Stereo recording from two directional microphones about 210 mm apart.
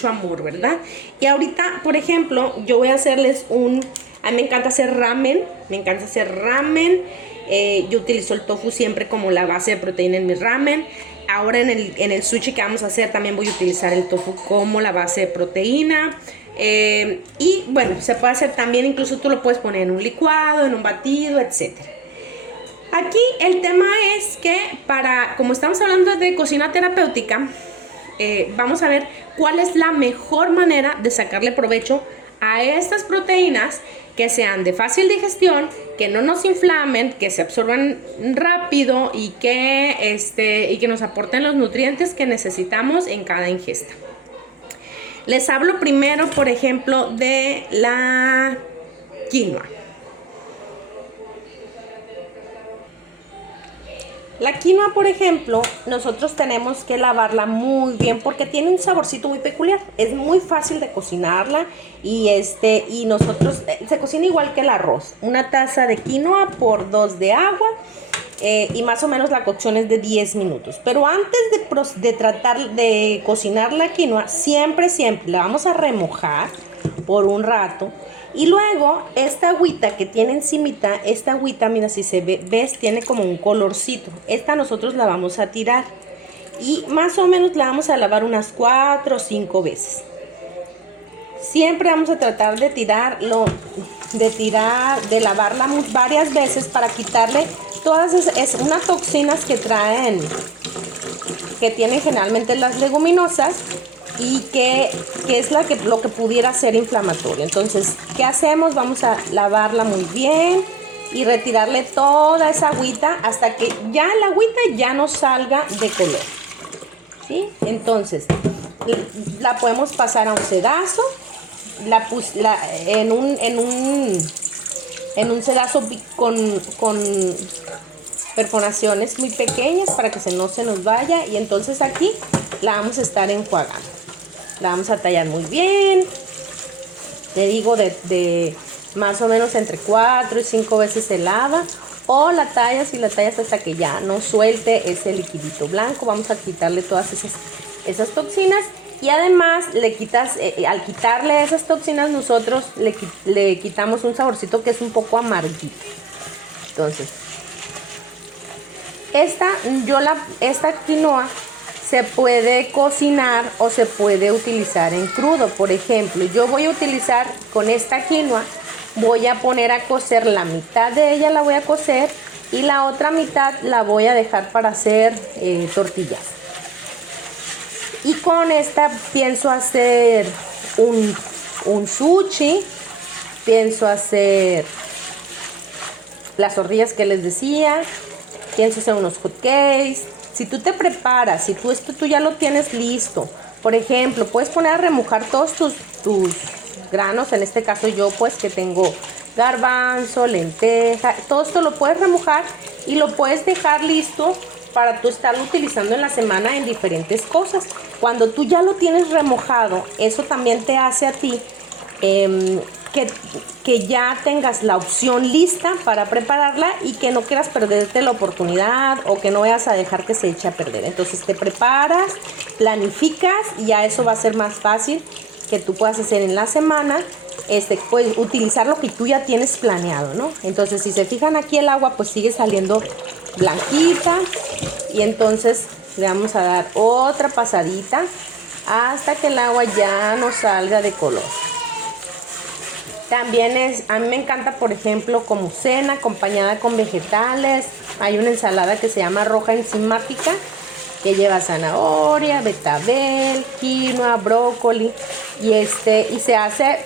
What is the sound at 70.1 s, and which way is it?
A woman's voice, 35° right (ahead or behind).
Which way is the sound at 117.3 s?
30° right (ahead or behind).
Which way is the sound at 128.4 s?
30° right (ahead or behind).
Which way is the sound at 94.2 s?
30° right (ahead or behind).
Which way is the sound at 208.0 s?
25° right (ahead or behind).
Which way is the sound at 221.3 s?
25° right (ahead or behind).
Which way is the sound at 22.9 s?
55° right (ahead or behind).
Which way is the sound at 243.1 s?
20° right (ahead or behind).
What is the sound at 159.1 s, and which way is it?
Speech, 15° right (ahead or behind).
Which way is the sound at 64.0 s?
40° right (ahead or behind).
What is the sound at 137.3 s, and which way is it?
Speech, 30° right (ahead or behind).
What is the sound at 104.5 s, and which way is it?
Speech, 30° right (ahead or behind).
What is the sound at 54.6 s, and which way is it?
Speech, 35° right (ahead or behind).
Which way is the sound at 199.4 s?
20° right (ahead or behind).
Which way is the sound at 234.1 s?
25° right (ahead or behind).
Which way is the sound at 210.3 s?
25° right (ahead or behind).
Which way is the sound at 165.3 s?
20° right (ahead or behind).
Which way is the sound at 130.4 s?
30° right (ahead or behind).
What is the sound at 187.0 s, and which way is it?
Speech, 25° right (ahead or behind).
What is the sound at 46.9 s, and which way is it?
A woman's voice, 55° right (ahead or behind).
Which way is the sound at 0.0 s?
55° right (ahead or behind).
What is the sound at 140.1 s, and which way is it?
Speech, 25° right (ahead or behind).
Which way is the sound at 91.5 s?
35° right (ahead or behind).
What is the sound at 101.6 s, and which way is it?
Speech, 30° right (ahead or behind).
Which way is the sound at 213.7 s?
25° right (ahead or behind).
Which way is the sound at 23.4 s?
55° right (ahead or behind).